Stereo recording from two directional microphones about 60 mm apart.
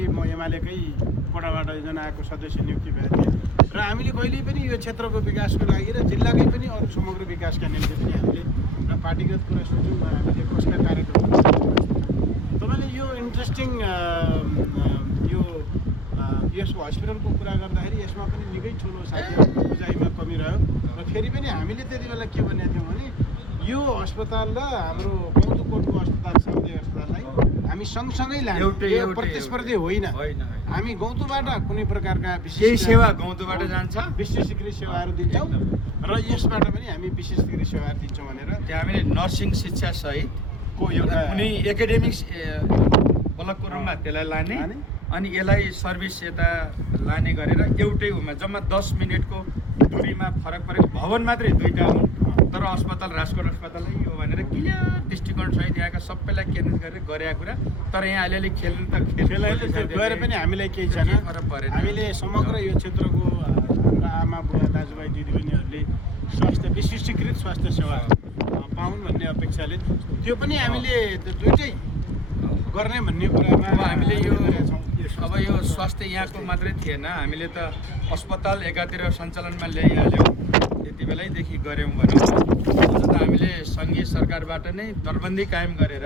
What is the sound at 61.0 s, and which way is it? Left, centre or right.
Speech, centre.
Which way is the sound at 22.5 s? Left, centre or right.
Right.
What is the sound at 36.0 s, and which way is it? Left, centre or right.
Speech, centre.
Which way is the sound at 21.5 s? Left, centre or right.
Right.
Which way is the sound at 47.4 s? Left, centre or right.
Centre.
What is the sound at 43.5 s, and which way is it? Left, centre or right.
Speech, right.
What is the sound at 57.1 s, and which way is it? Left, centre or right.
Speech, centre.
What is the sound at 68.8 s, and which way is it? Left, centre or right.
Speech, centre.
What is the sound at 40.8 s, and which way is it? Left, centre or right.
Speech, centre.